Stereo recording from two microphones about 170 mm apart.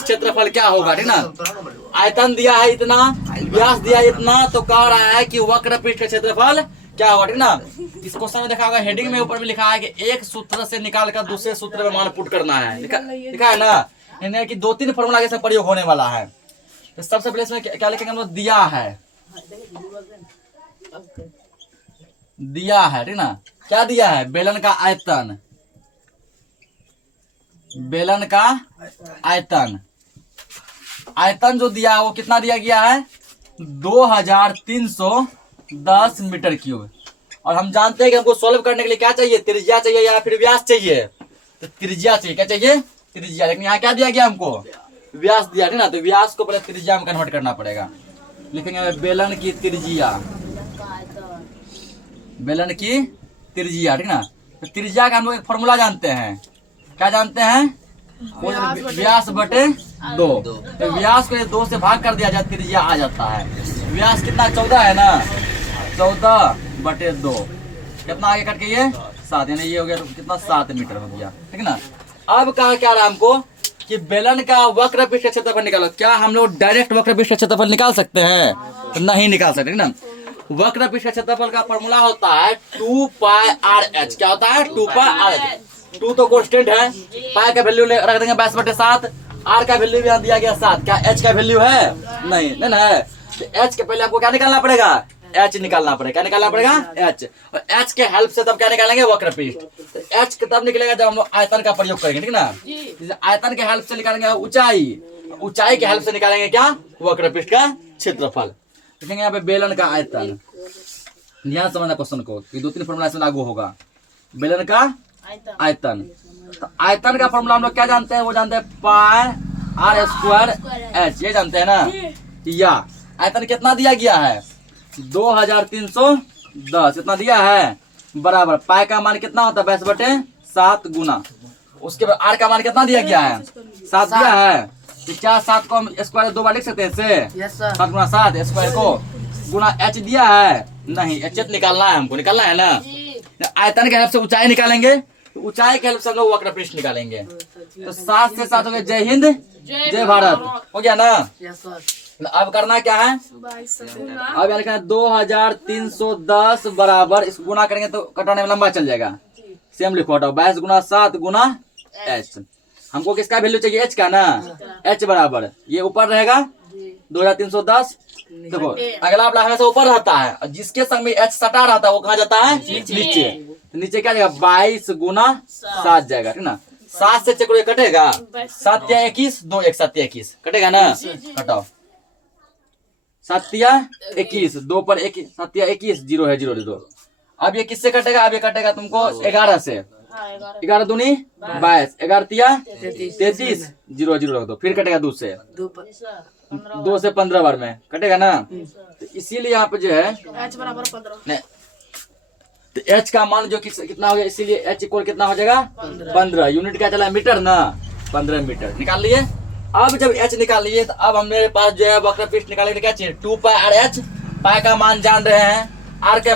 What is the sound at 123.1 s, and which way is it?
A man's voice, 20° left (ahead or behind).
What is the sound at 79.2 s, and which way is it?
Speech, 50° left (ahead or behind).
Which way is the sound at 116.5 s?
15° left (ahead or behind).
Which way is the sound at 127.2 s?
15° left (ahead or behind).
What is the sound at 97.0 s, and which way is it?
Speech, 65° left (ahead or behind).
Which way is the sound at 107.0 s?
40° left (ahead or behind).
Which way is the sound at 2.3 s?
40° left (ahead or behind).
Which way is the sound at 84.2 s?
55° left (ahead or behind).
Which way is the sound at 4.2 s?
50° left (ahead or behind).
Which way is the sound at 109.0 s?
25° left (ahead or behind).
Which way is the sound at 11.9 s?
60° left (ahead or behind).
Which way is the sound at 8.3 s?
30° left (ahead or behind).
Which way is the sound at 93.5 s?
15° right (ahead or behind).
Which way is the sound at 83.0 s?
25° left (ahead or behind).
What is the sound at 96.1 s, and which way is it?
Speech, 25° left (ahead or behind).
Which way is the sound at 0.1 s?
55° left (ahead or behind).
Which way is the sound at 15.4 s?
20° left (ahead or behind).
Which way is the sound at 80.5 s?
80° left.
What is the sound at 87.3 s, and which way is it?
Speech, 20° left (ahead or behind).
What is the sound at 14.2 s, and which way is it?
Speech, 35° left (ahead or behind).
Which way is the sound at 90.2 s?
10° right (ahead or behind).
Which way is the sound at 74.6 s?
40° left (ahead or behind).